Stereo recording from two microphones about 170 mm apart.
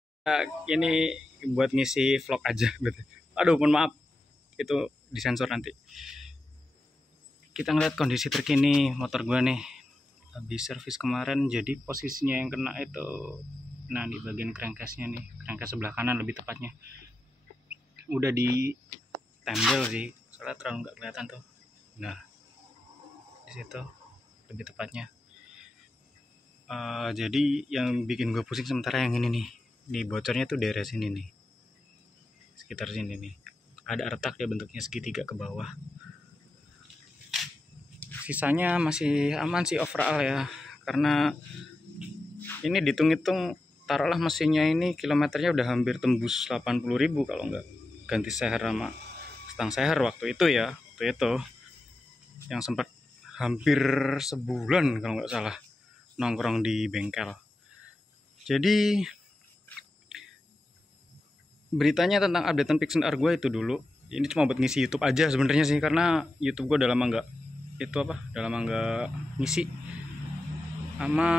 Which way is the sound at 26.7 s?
Centre (ahead or behind).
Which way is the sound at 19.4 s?
Centre (ahead or behind).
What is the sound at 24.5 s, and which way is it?
Speech, 5° right (ahead or behind).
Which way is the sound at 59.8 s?
5° right (ahead or behind).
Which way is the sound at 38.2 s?
10° right (ahead or behind).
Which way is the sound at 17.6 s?
15° right (ahead or behind).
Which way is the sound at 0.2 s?
5° right (ahead or behind).